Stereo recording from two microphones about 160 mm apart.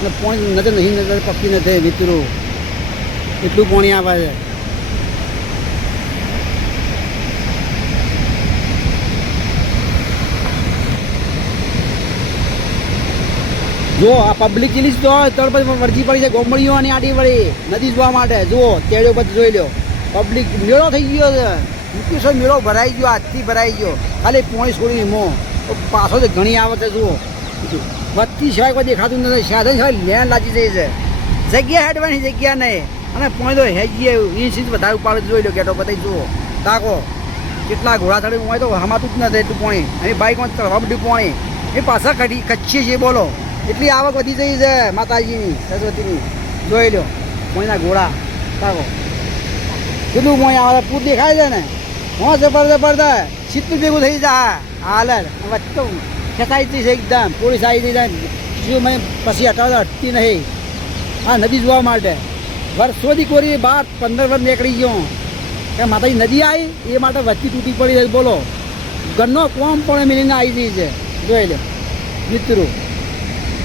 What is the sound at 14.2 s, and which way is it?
Speech, 35° left (ahead or behind).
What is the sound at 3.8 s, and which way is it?
Speech, 35° left (ahead or behind).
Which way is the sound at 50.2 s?
25° left (ahead or behind).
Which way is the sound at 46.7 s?
20° left (ahead or behind).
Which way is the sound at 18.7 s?
30° left (ahead or behind).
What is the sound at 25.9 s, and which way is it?
Speech, 25° left (ahead or behind).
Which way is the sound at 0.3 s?
35° left (ahead or behind).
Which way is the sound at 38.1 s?
20° left (ahead or behind).